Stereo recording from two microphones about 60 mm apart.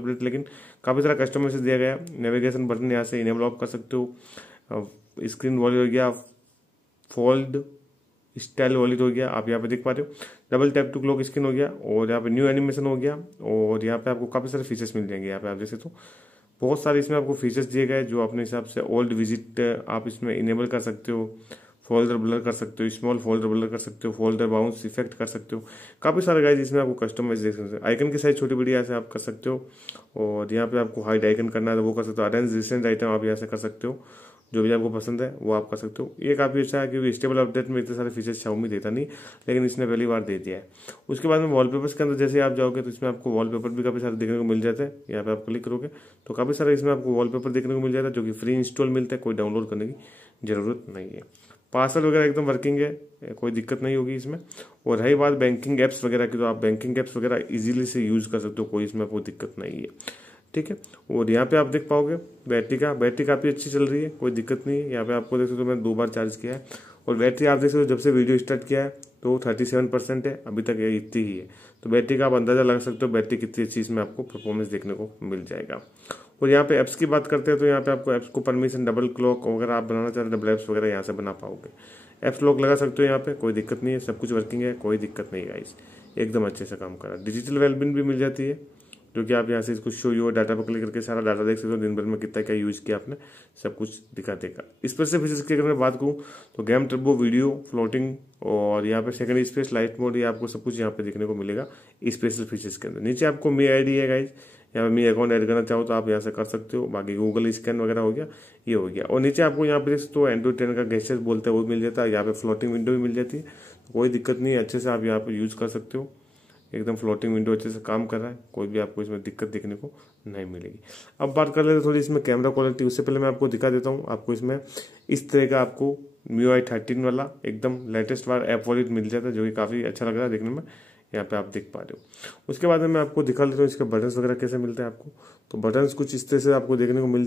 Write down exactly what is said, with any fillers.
लेकिन काफ़ी सारा कस्टम मैसेज दिया गया। नेविगेशन बटन यहाँ से इनेबल ऑफ कर सकते हो। स्क्रीन वॉलेट हो गया, फोल्ड स्टाइल वॉलेट हो गया, आप यहाँ पे देख पा रहे हो। Double tap to clock screen हो गया और यहाँ पे न्यू एनिमेशन हो गया और यहाँ पे आपको काफ़ी सारे फीचर्स मिल जाएंगे। यहाँ पे आप देख सकते हो बहुत सारे इसमें आपको फीचर्स दिए गए जो अपने हिसाब से ओल्ड विजिट आप इसमें इनेबल कर सकते हो, फोल्डर ब्लर कर सकते हो, स्मॉल फोल्डर ब्लर कर सकते हो, फोल्डर बाउंस इफेक्ट कर सकते हो। काफ़ी सारे गाइस इसमें आपको कस्टमाइज देख सकते हो। आइकन की साइज छोटी बड़ी यहाँ से आप कर सकते हो और यहाँ पे आपको हाइड आइकन करना है तो वो कर सकते हो। अरेंज रिसेंट आइटम आप यहाँ से कर सकते हो, जो भी आपको पसंद है वो आप कर सकते हो। ये काफ़ी अच्छा है क्योंकि स्टेबल अपडेट में इतने सारे फीचर्स Xiaomi देता नहीं, लेकिन इसने पहली बार दे दिया है। उसके बाद में वॉलपेपर्स के अंदर जैसे आप जाओगे तो इसमें आपको वॉलपेपर भी काफ़ी सारे देखने को मिल जाते हैं। यहाँ पे आप क्लिक करोगे तो काफ़ी सारे इसमें आपको वॉलपेपर देखने को मिल जाता है जो कि फ्री इंस्टॉल मिलता है, कोई डाउनलोड करने की जरूरत नहीं है। पासवर्ड वगैरह एकदम वर्किंग है, कोई दिक्कत नहीं होगी इसमें। और रही बात बैंकिंग एप्स वगैरह की तो आप बैंकिंग एप्स वगैरह इजीली से यूज कर सकते हो, कोई इसमें कोई दिक्कत नहीं है, ठीक है। और यहाँ पे आप देख पाओगे बैटरी का बैटरी काफ़ी अच्छी चल रही है, कोई दिक्कत नहीं है। यहाँ पे आपको देख सकते हो मैंने दो बार चार्ज किया है और बैटरी आप देख सकते हो जब से वीडियो स्टार्ट किया है तो थर्टी सेवन परसेंट है, अभी तक ये इतनी ही है। तो बैटरी का आप अंदाजा लगा सकते हो बैटरी कितनी अच्छी इसमें आपको परफॉर्मेंस देखने को मिल जाएगा। और यहाँ पे ऐप्स की बात करते हैं तो यहाँ पे आपको ऐप्स को परमिशन डबल क्लॉक वगैरह आप बनाना चाहते हैं, डबल ऐप्स वगैरह यहाँ से बना पाओगे। ऐप्स लॉक लगा सकते हो यहाँ पे, कोई दिक्कत नहीं है, सब कुछ वर्किंग है, कोई दिक्कत नहीं गाइस, एकदम अच्छे से काम कर रहा है। डिजिटल वेलबींग भी मिल जाती है जो कि आप यहाँ से इसको शो योर डाटा पर क्लिक करके सारा डाटा देख सकते हो, दिन भर में कितना क्या यूज किया आपने, सब कुछ दिखा देगा। स्पेशल फीचर्स की अगर मैं बात करूँ तो गेम टर्बो, वीडियो फ्लोटिंग और यहाँ पे सेकंड स्पेस, लाइट मोड, ये आपको सब कुछ यहाँ पे देखने को मिलेगा स्पेशल फीचर्स के अंदर। नीचे आपको मी आई डी है गाइज, यहाँ पे मी अकाउंट ऐड करना चाहो तो आप यहाँ से कर सकते हो। बाकी गूगल स्कैन वगैरह हो गया, ये हो गया। और नीचे आपको यहाँ पे तो एंड्रॉइड टेन का गेस्चर बोलते हैं वो मिल जाता है। यहाँ पे फ्लोटिंग विंडो भी मिल जाती है, कोई दिक्कत नहीं है, अच्छे से आप यहाँ पे यूज कर सकते हो। एकदम फ्लोटिंग विंडो अच्छे से काम कर रहा है, कोई भी आपको इसमें दिक्कत देखने को नहीं मिलेगी। अब बात कर लेते हैं थोड़ी इसमें कैमरा क्वालिटी। उससे पहले मैं आपको दिखा देता हूँ, आपको इसमें इस तरह का आपको M I U I thirteen वाला एकदम लेटेस्ट वाला ऐप वॉलेट मिल जाता है जो कि काफ़ी अच्छा लग रहा है देखने में, यहाँ पे आप देख पा रहे हो। उसके बाद में मैं आपको दिखा लेता हूँ इसके बटन्स वगैरह कैसे मिलते हैं आपको। तो बटन्स कुछ इस तरह से आपको देखने को मिल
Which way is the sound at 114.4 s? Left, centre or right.
Left.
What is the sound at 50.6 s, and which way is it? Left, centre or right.
Speech, left.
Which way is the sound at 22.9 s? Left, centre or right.
Left.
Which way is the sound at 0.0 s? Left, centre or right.
Left.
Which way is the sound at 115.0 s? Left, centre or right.
Left.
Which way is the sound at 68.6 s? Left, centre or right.
Left.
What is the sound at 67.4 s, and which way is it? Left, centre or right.
Speech, left.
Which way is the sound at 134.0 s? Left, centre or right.
Left.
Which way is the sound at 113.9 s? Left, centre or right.
Left.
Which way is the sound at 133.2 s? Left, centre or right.
Left.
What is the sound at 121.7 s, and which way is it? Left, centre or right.
Speech, left.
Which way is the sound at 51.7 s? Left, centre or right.
Left.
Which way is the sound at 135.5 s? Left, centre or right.
Left.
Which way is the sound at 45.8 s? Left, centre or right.
Left.